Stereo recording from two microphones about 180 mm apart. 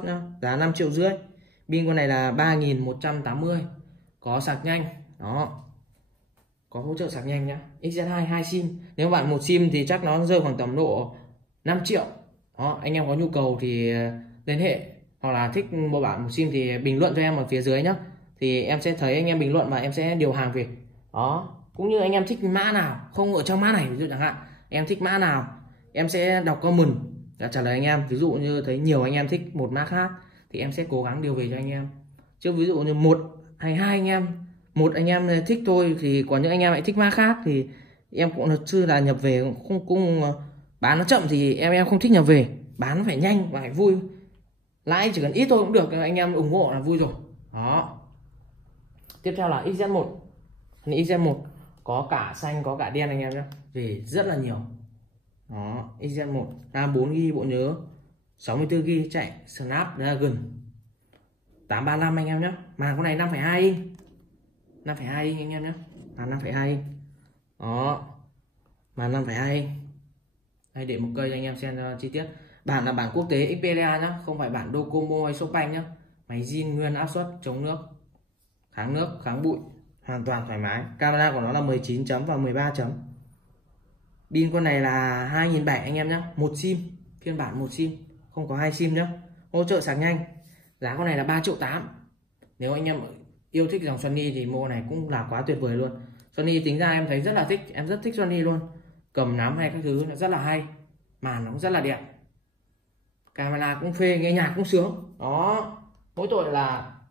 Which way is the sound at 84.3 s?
65° right (ahead or behind).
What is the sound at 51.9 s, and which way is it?
Speech, 45° right (ahead or behind).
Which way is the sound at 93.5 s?
60° right (ahead or behind).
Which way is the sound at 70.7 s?
55° right (ahead or behind).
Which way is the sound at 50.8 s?
60° right (ahead or behind).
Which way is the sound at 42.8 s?
65° right (ahead or behind).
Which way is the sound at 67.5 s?
50° right (ahead or behind).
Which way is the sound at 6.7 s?
65° right (ahead or behind).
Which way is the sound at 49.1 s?
50° right (ahead or behind).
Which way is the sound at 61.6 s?
65° right (ahead or behind).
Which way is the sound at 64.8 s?
60° right (ahead or behind).